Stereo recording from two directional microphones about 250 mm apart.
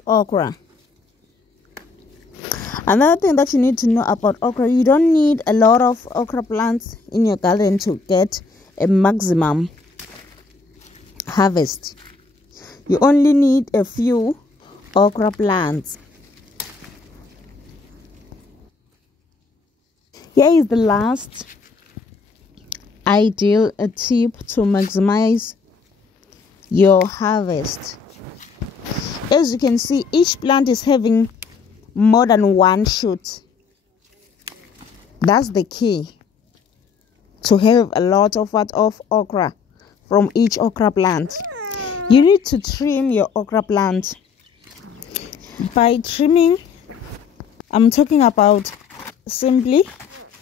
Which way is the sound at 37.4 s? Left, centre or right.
Centre.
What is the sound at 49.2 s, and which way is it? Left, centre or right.
Speech, left.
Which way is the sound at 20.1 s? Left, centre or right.
Centre.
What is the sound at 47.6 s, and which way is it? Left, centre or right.
Speech, left.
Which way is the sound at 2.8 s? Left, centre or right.
Centre.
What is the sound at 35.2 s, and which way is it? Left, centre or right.
Speech, centre.